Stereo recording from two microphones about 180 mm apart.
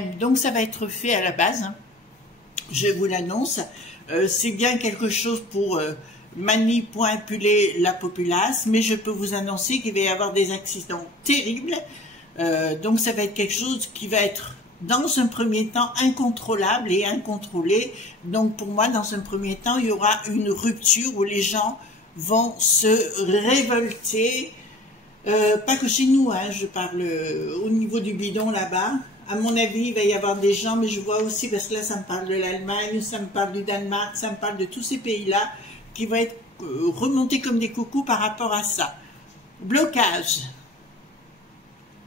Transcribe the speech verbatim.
Donc ça va être fait à la base, hein. Je vous l'annonce, euh, c'est bien quelque chose pour euh, manipuler la populace, mais je peux vous annoncer qu'il va y avoir des accidents terribles, euh, donc ça va être quelque chose qui va être dans un premier temps incontrôlable et incontrôlé. Donc pour moi, dans un premier temps, il y aura une rupture où les gens vont se révolter, euh, pas que chez nous, hein, je parle euh, au niveau du bidon là-bas. À mon avis, il va y avoir des gens, mais je vois aussi, parce que là, ça me parle de l'Allemagne, ça me parle du Danemark, ça me parle de tous ces pays-là, qui vont être euh, remontés comme des coucous par rapport à ça. Blocage.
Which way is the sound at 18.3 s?
40° left (ahead or behind).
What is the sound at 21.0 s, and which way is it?
Speech, 40° left (ahead or behind).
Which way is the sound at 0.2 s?
40° left (ahead or behind).